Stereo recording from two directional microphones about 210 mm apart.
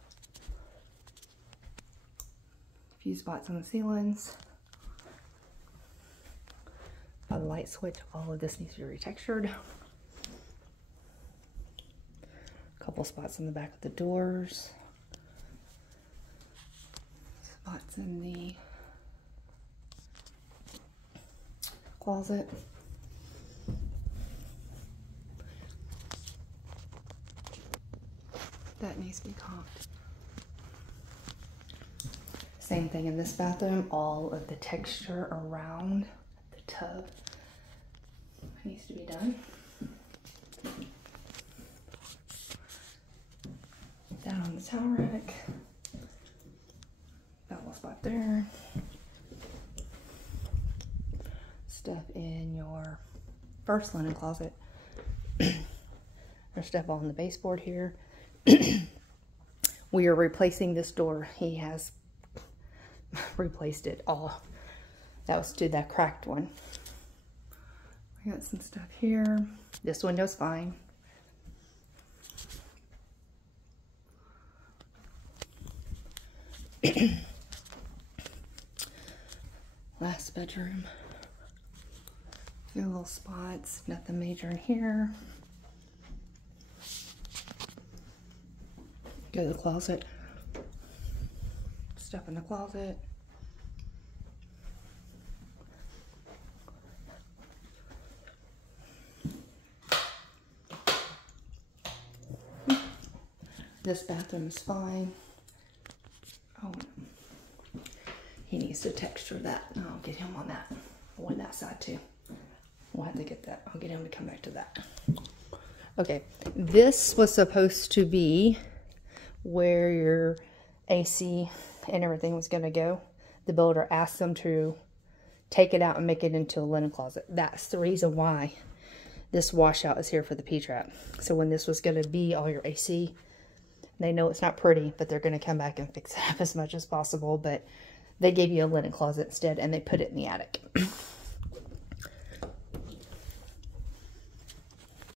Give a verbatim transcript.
A few spots on the ceilings. By the light switch, all of this needs to be retextured. A couple spots on the back of the doors. Spots in the closet. That needs to be caulked. Same thing in this bathroom. All of the texture around the tub needs to be done. Down on the towel rack. That little spot there. Stuff in your first linen closet. There's stuff on the baseboard here. We are replacing this door. He has replaced it all. That was to that cracked one. I got some stuff here. This window's fine. Last bedroom. A few little spots. Nothing major in here. Go to the closet. Stuff in the closet. This bathroom is fine. Oh, he needs to texture that. I'll get him on that. On that side too. We'll have to get that. I'll get him to come back to that. Okay, this was supposed to be where your A C and everything was going to go. The builder asked them to take it out and make it into a linen closet. That's the reason why this washout is here for the P-trap. So when this was going to be all your A C, they know it's not pretty, but they're going to come back and fix it up as much as possible. But they gave you a linen closet instead, and they put it in the attic.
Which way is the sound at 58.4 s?
25° left (ahead or behind).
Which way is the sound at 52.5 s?
10° right (ahead or behind).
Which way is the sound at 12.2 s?
50° left (ahead or behind).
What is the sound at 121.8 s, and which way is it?
A woman's voice, 30° left (ahead or behind).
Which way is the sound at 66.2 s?
20° left (ahead or behind).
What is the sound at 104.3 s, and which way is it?
Speech, 20° left (ahead or behind).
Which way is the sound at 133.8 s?
40° left (ahead or behind).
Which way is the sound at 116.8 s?
50° left (ahead or behind).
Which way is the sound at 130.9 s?
55° left (ahead or behind).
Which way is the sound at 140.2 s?
15° left (ahead or behind).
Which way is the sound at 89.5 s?
55° left (ahead or behind).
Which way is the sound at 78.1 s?
40° left (ahead or behind).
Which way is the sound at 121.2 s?
5° left (ahead or behind).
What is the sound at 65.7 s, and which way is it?
Speech, 40° left (ahead or behind).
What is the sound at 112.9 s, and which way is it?
Speech, 30° left (ahead or behind).